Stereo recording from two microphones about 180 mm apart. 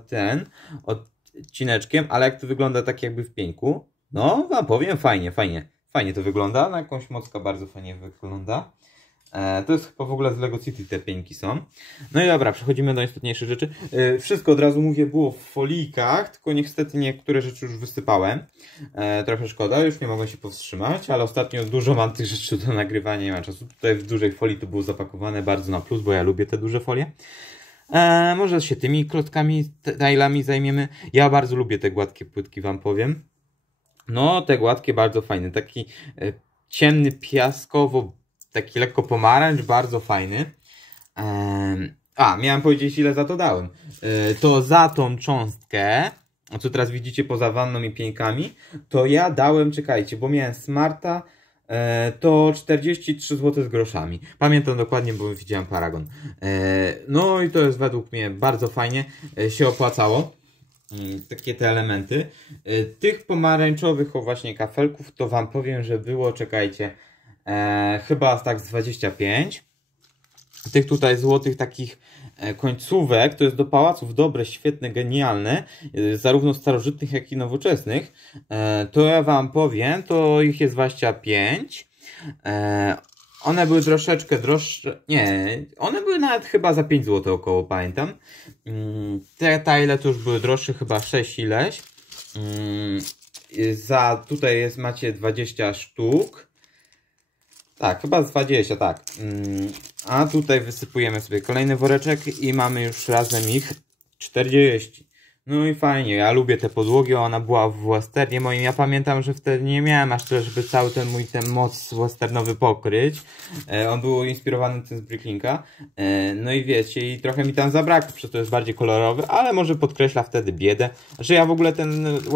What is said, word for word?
ten odcineczkiem, ale jak to wygląda tak jakby w pieńku, no wam powiem, fajnie, fajnie, fajnie to wygląda, na jakąś mocka bardzo fajnie wygląda. E, to jest chyba w ogóle z Lego City te pieńki są. No i dobra, przechodzimy do istotniejszych rzeczy. E, wszystko od razu mówię było w folijkach, tylko niestety niektóre rzeczy już wysypałem. E, trochę szkoda, już nie mogłem się powstrzymać, ale ostatnio dużo mam tych rzeczy do nagrywania, nie ma czasu. Tutaj w dużej folii to było zapakowane bardzo na plus, bo ja lubię te duże folie. E, może się tymi klockami, tajlami zajmiemy. Ja bardzo lubię te gładkie płytki, wam powiem. No, te gładkie bardzo fajne. Taki e, ciemny, piaskowo, taki lekko pomarańcz, bardzo fajny. E, a, miałem powiedzieć, ile za to dałem. E, to za tą cząstkę, co teraz widzicie poza wanną i pieńkami, to ja dałem, czekajcie, bo miałem smarta, to czterdzieści trzy złote z groszami. Pamiętam dokładnie, bo widziałem Paragon. No i to jest według mnie bardzo fajnie. Się opłacało. Takie te elementy. Tych pomarańczowych o właśnie kafelków to wam powiem, że było, czekajcie, chyba tak z dwadzieścia pięć. Tych tutaj złotych takich końcówek, to jest do pałaców dobre, świetne, genialne, zarówno starożytnych, jak i nowoczesnych, to ja wam powiem, to ich jest dwadzieścia pięć. One były troszeczkę droższe, nie, one były nawet chyba za pięć złotych około, pamiętam. Te tajle to już były droższe, chyba sześć ileś. Za, tutaj jest, macie dwadzieścia sztuk. Tak, chyba z dwadzieścia, tak. A tutaj wysypujemy sobie kolejny woreczek i mamy już razem ich czterdzieści. No i fajnie, ja lubię te podłogi, ona była w westernie moim. Ja pamiętam, że wtedy nie miałem aż tyle, żeby cały ten mój ten moc westernowy pokryć. On był inspirowany tym z Bricklinka. No i wiecie, i trochę mi tam zabrakło, przez to jest bardziej kolorowy, ale może podkreśla wtedy biedę. Że ja w ogóle ten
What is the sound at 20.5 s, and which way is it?
Speech, 20° right (ahead or behind).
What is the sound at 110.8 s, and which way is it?
Speech, 25° right (ahead or behind).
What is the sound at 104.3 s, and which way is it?
Speech, 10° right (ahead or behind).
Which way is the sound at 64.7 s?
5° left (ahead or behind).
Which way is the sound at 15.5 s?
30° right (ahead or behind).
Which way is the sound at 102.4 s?
10° right (ahead or behind).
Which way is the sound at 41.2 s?
20° right (ahead or behind).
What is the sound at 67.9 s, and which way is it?
Speech, 10° right (ahead or behind).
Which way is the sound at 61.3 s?
35° right (ahead or behind).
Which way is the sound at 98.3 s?
10° right (ahead or behind).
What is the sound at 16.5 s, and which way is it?
Speech, 5° right (ahead or behind).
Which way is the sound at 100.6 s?
Centre (ahead or behind).